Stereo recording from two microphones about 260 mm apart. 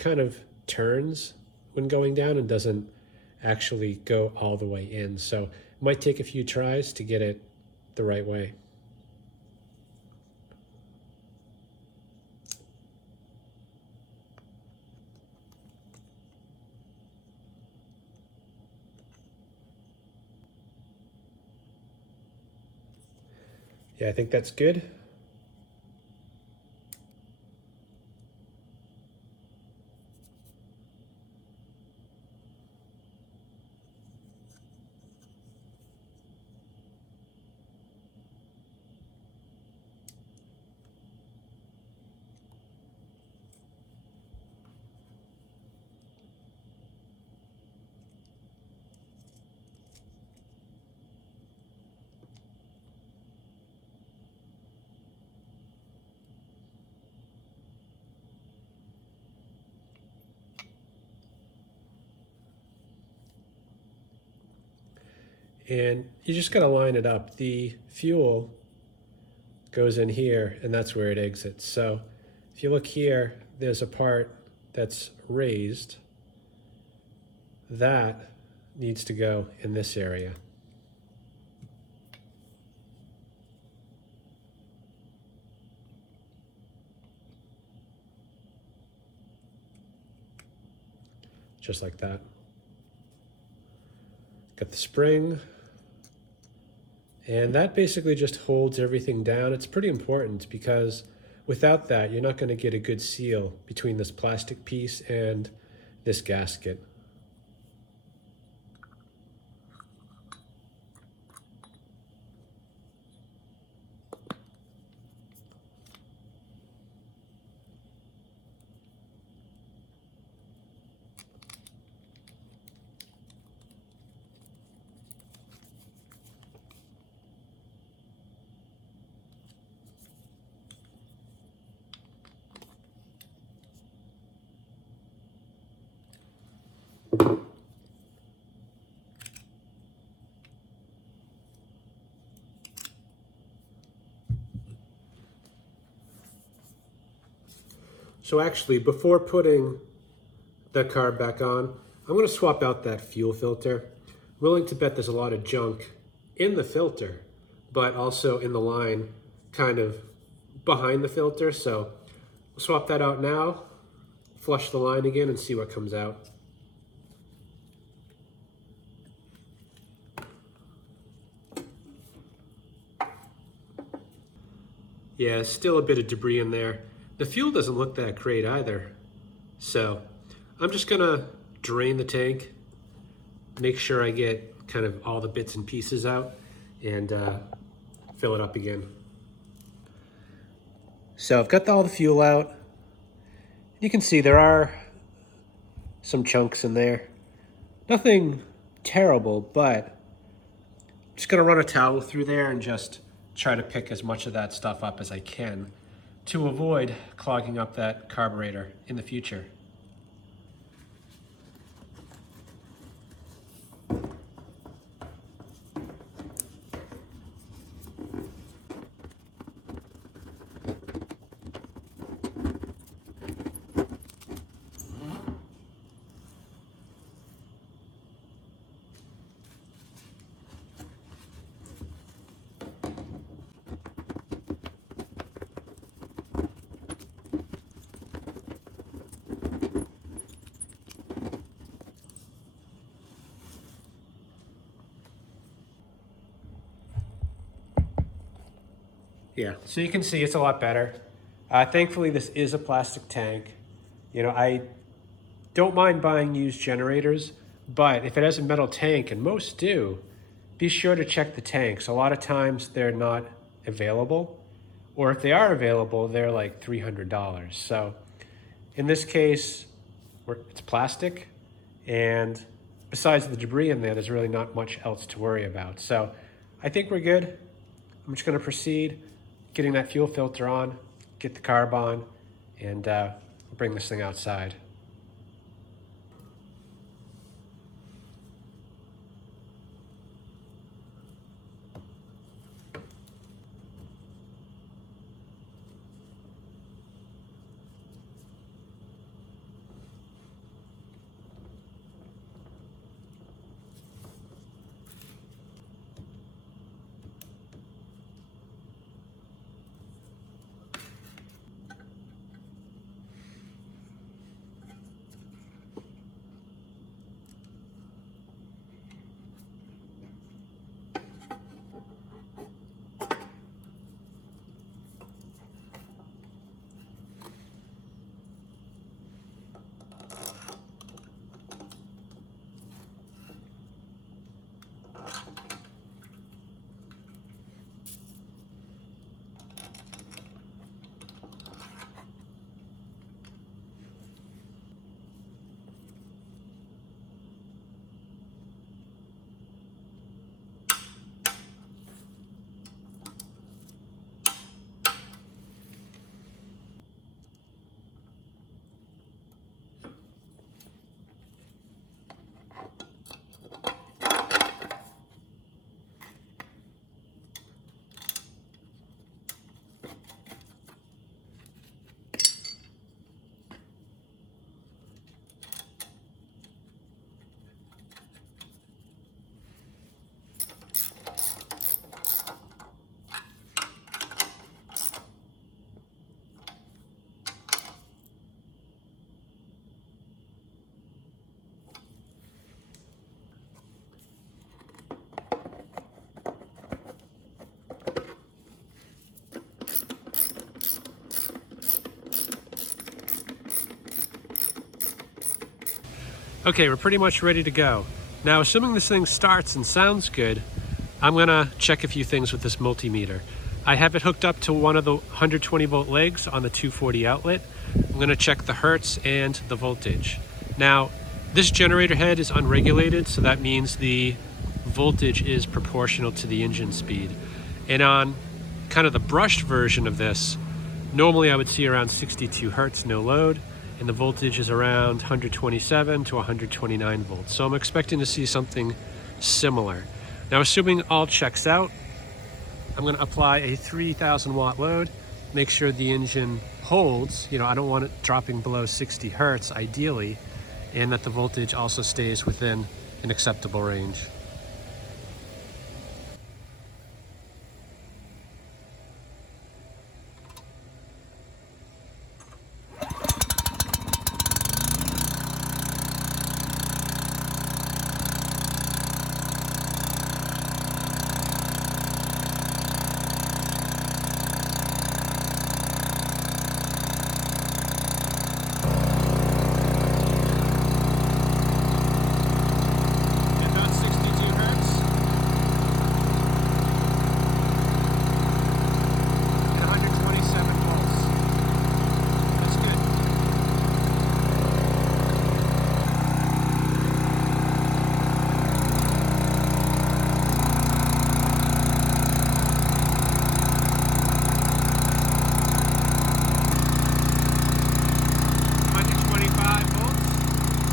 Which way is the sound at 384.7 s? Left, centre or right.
Centre.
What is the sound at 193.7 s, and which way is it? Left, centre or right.
Speech, left.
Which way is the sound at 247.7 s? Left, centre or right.
Centre.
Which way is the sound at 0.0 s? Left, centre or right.
Right.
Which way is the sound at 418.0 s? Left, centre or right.
Centre.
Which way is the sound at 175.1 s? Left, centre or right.
Centre.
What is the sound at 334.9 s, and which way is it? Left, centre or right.
Mechanisms, centre.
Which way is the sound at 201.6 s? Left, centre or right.
Centre.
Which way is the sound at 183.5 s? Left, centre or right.
Centre.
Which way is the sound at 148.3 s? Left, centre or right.
Centre.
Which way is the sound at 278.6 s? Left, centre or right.
Centre.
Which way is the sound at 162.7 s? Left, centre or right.
Centre.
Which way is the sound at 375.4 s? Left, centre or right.
Centre.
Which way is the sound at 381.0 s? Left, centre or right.
Centre.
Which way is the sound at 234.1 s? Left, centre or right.
Centre.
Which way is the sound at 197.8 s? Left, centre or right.
Centre.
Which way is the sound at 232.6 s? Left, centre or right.
Centre.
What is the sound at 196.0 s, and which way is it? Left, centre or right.
Speech, left.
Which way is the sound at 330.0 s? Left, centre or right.
Centre.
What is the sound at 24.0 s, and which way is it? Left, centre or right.
Speech, right.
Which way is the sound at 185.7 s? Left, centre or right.
Centre.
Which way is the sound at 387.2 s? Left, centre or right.
Centre.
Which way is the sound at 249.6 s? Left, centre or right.
Centre.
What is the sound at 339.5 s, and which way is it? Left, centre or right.
Typewriter, centre.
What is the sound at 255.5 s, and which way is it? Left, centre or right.
A man's voice, centre.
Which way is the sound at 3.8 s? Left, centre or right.
Right.